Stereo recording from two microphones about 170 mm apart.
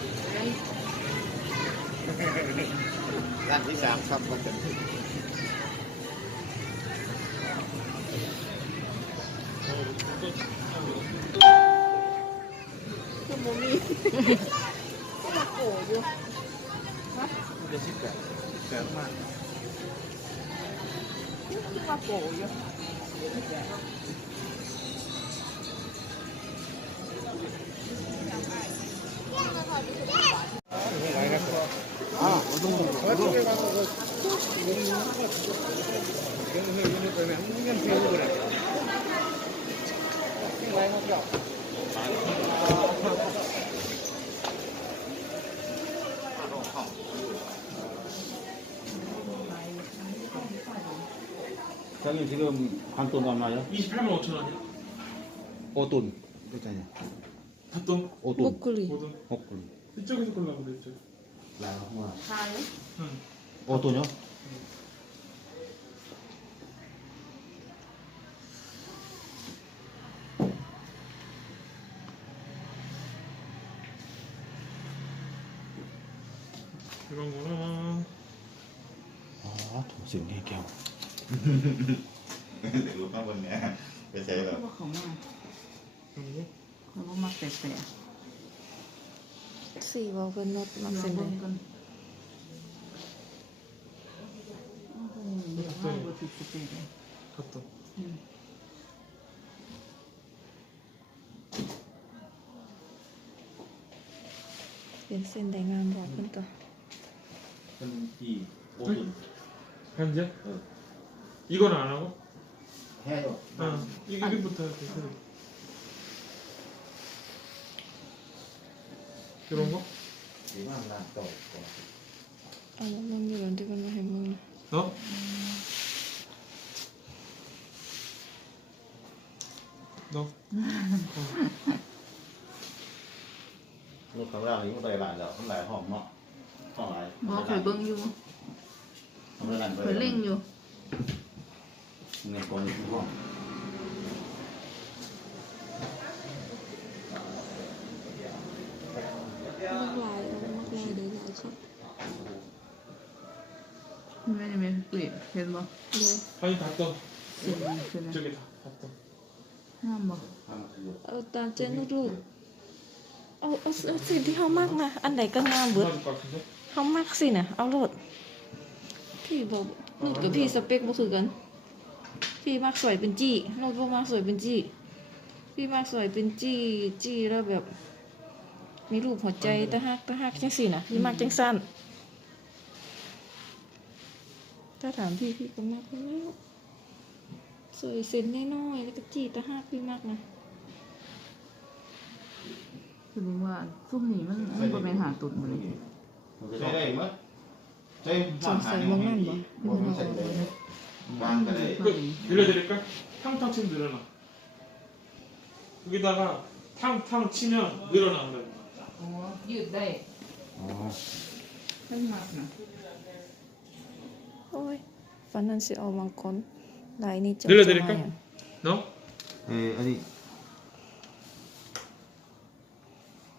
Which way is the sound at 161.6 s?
55° right (ahead or behind).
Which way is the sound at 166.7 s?
10° right (ahead or behind).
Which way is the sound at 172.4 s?
50° right (ahead or behind).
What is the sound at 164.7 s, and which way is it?
A woman's voice, 10° right (ahead or behind).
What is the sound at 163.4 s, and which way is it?
Speech, 60° right (ahead or behind).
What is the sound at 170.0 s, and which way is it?
A woman's voice, 50° right (ahead or behind).